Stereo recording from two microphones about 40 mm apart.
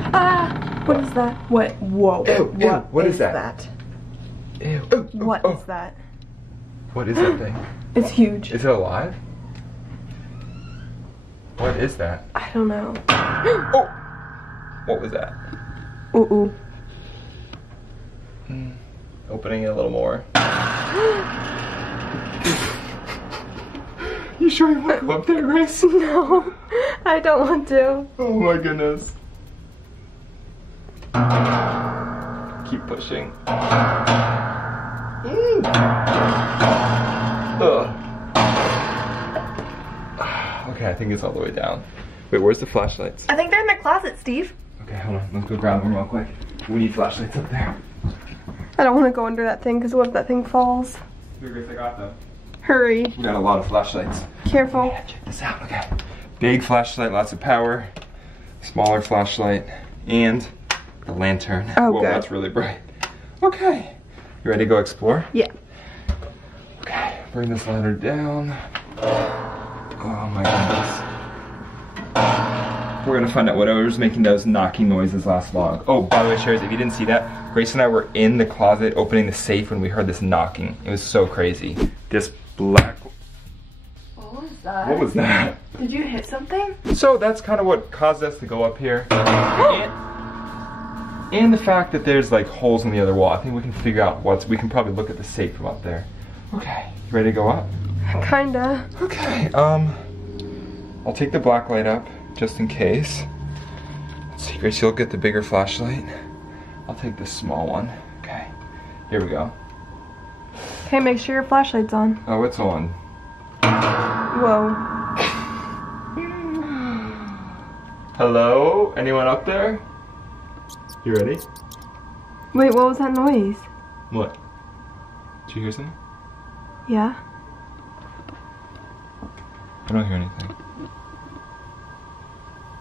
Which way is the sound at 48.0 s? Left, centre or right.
Right.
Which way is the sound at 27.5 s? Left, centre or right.
Centre.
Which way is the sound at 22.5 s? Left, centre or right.
Right.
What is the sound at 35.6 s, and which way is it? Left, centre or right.
Music, right.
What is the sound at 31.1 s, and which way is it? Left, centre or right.
Music, right.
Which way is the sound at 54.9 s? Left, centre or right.
Right.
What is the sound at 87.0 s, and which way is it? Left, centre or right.
Speech, centre.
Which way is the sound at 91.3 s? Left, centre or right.
Right.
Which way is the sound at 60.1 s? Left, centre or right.
Right.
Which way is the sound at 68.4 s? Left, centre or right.
Right.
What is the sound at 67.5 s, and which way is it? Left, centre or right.
Speech, right.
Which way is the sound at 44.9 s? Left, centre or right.
Right.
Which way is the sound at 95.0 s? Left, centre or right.
Right.